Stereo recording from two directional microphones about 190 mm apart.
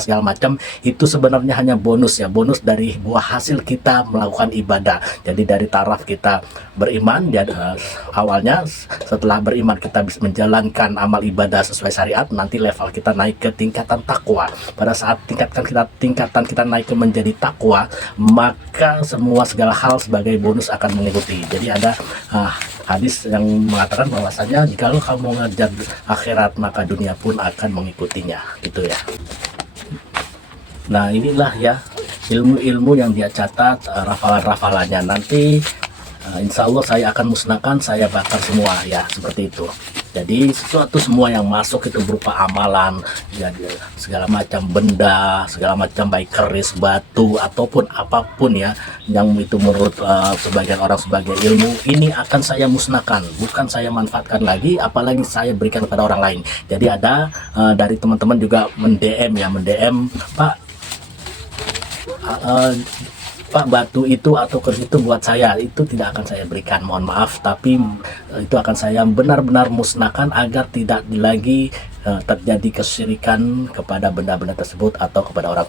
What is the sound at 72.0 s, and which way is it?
Speech, 15° right (ahead or behind).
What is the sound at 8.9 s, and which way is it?
Speech, 15° right (ahead or behind).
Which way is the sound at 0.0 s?
15° right (ahead or behind).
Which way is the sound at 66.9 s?
20° right (ahead or behind).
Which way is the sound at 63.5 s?
20° right (ahead or behind).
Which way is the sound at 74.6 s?
15° right (ahead or behind).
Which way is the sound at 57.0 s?
15° right (ahead or behind).